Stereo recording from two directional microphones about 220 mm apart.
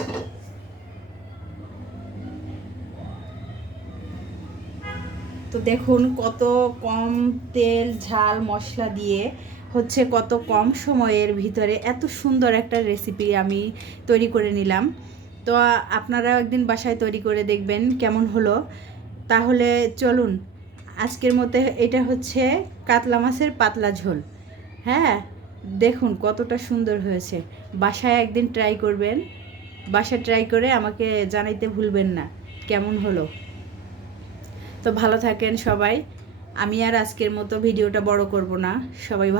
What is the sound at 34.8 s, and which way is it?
A woman's voice, 55° right (ahead or behind).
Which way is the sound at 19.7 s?
50° right (ahead or behind).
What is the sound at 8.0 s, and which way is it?
A woman's voice, 25° right (ahead or behind).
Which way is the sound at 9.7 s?
45° right (ahead or behind).